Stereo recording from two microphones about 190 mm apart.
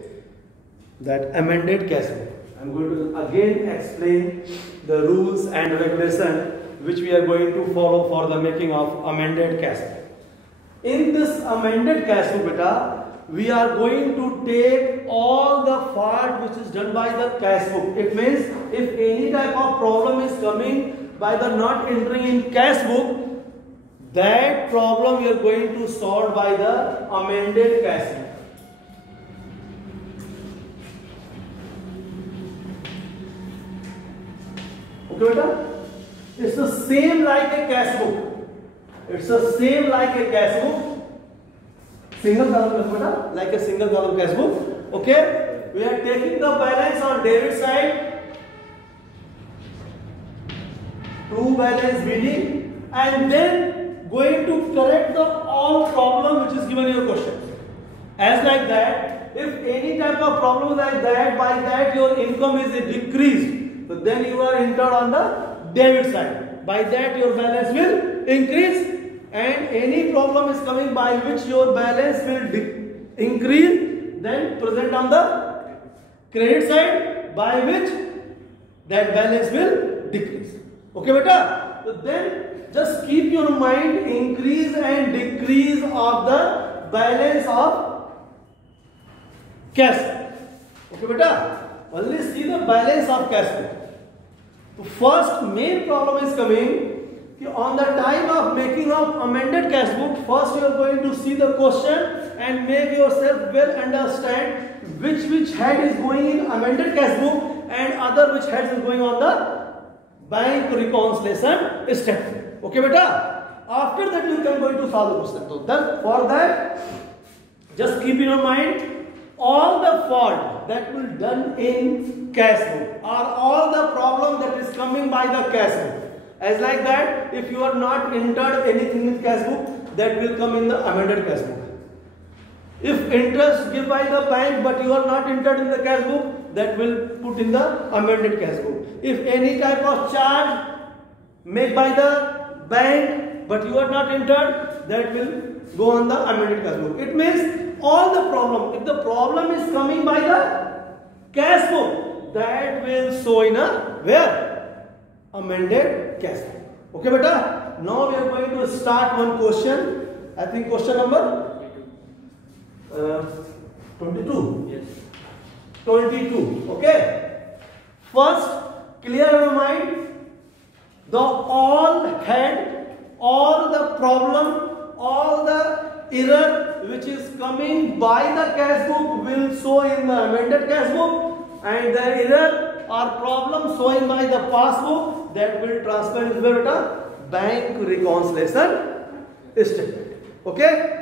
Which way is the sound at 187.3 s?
Centre (ahead or behind).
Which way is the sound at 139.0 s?
25° left (ahead or behind).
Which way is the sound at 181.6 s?
15° right (ahead or behind).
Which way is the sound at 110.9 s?
30° left (ahead or behind).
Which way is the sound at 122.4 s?
35° left (ahead or behind).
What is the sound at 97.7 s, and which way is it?
Speech, 20° right (ahead or behind).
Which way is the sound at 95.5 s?
20° left (ahead or behind).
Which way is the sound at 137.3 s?
15° left (ahead or behind).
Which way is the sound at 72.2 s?
15° right (ahead or behind).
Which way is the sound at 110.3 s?
20° left (ahead or behind).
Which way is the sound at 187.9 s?
15° right (ahead or behind).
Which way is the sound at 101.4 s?
30° left (ahead or behind).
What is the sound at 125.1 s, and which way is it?
A man's voice, 10° left (ahead or behind).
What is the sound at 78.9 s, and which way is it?
A man's voice, 25° left (ahead or behind).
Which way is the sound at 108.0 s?
20° right (ahead or behind).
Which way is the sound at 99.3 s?
5° right (ahead or behind).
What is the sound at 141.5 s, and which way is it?
A man's voice, 15° right (ahead or behind).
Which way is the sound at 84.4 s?
25° right (ahead or behind).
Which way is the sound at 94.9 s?
25° left (ahead or behind).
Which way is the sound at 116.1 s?
10° right (ahead or behind).